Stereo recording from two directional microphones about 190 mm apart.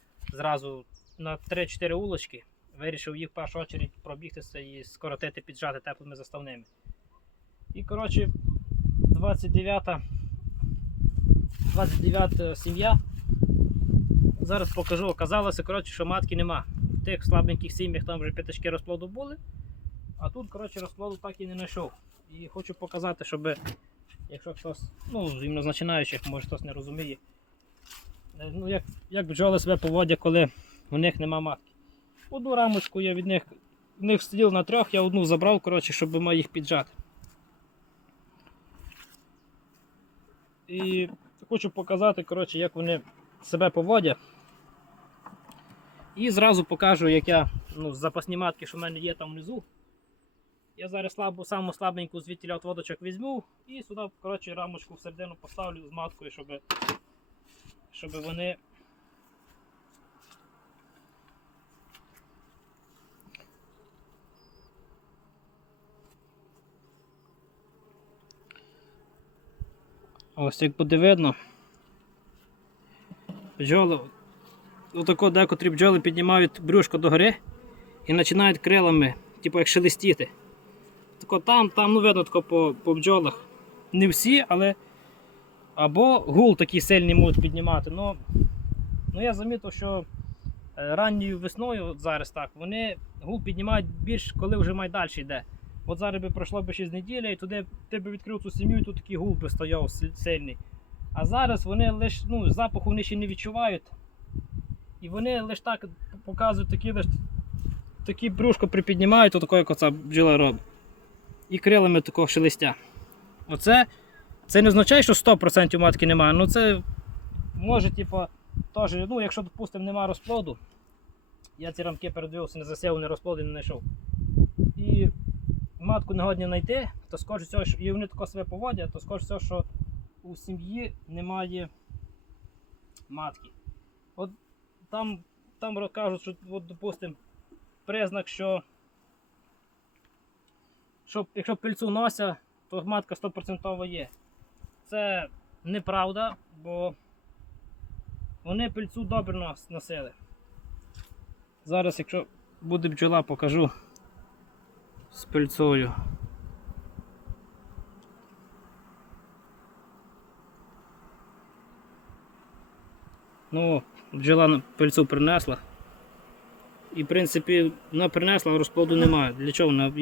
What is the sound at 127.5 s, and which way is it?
Speech, 15° left (ahead or behind).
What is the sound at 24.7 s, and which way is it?
Speech, 40° left (ahead or behind).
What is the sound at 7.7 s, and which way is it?
Speech, 5° left (ahead or behind).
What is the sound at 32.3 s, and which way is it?
Speech, 20° left (ahead or behind).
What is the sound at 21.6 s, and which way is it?
Speech, 5° left (ahead or behind).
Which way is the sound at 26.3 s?
20° left (ahead or behind).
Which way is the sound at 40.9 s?
40° left (ahead or behind).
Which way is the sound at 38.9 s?
10° right (ahead or behind).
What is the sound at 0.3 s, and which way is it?
Speech, 5° left (ahead or behind).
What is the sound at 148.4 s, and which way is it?
Speech, 5° left (ahead or behind).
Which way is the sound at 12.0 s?
20° left (ahead or behind).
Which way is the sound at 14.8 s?
Centre (ahead or behind).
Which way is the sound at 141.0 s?
10° left (ahead or behind).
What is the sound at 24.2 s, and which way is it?
Speech, 25° left (ahead or behind).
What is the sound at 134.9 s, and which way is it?
Speech, 15° left (ahead or behind).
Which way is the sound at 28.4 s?
15° left (ahead or behind).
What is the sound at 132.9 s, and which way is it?
Speech, 15° left (ahead or behind).